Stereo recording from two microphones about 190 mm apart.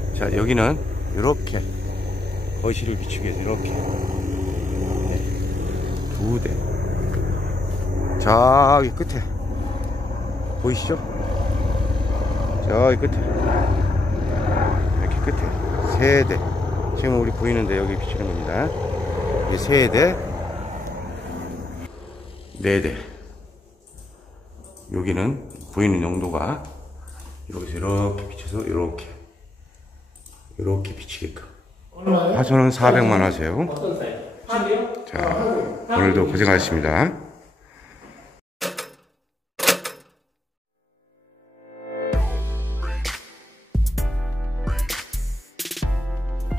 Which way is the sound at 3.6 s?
50° right (ahead or behind).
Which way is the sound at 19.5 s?
20° left (ahead or behind).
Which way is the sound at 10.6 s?
20° left (ahead or behind).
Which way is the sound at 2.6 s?
35° left (ahead or behind).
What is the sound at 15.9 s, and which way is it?
Speech, 15° left (ahead or behind).